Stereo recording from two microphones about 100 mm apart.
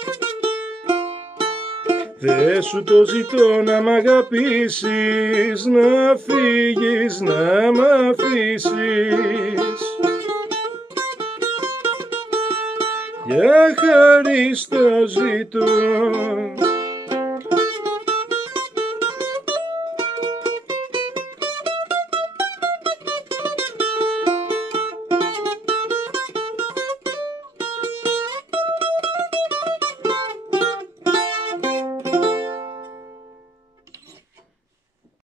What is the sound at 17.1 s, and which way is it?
Music, 35° right (ahead or behind).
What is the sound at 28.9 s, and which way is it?
Music, 55° right (ahead or behind).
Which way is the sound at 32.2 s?
45° right (ahead or behind).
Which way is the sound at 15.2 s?
Centre (ahead or behind).